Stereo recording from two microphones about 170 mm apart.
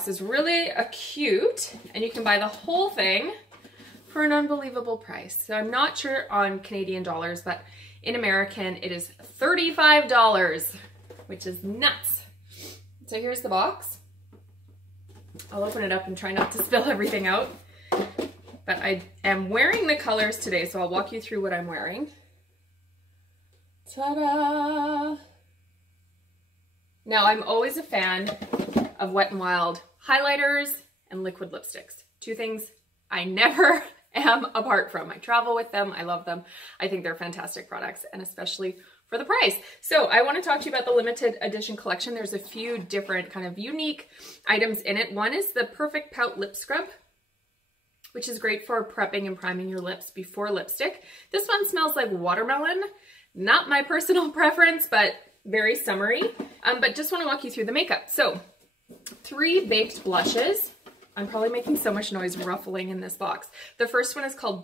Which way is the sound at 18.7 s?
Centre (ahead or behind).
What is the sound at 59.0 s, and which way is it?
A woman's voice, 15° left (ahead or behind).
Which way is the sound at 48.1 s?
10° right (ahead or behind).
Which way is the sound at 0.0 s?
Centre (ahead or behind).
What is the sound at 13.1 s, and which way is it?
Speech, 25° right (ahead or behind).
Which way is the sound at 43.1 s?
5° right (ahead or behind).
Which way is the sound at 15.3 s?
15° right (ahead or behind).